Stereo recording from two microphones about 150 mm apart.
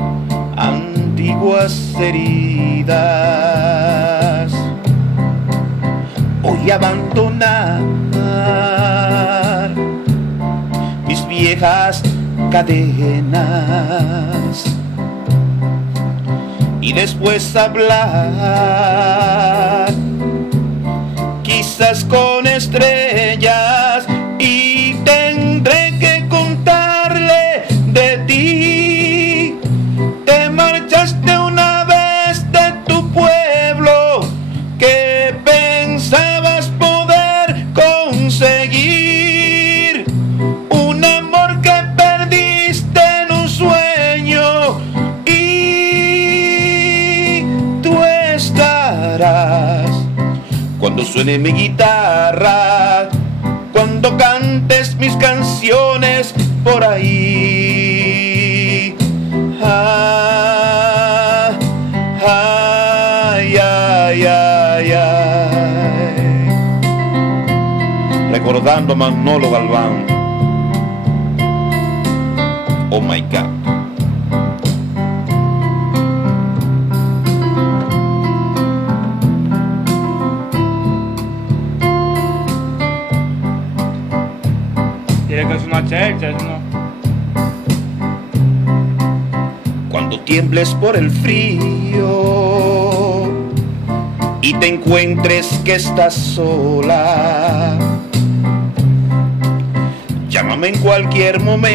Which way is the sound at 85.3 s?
Centre (ahead or behind).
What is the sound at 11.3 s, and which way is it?
Music, 35° right (ahead or behind).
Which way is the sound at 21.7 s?
25° right (ahead or behind).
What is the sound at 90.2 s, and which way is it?
Music, 35° right (ahead or behind).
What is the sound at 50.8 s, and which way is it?
Music, 35° right (ahead or behind).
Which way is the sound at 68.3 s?
35° right (ahead or behind).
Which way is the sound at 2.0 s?
30° right (ahead or behind).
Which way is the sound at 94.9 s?
40° right (ahead or behind).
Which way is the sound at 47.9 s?
35° right (ahead or behind).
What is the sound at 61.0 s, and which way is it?
Music, 30° right (ahead or behind).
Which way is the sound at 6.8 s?
30° right (ahead or behind).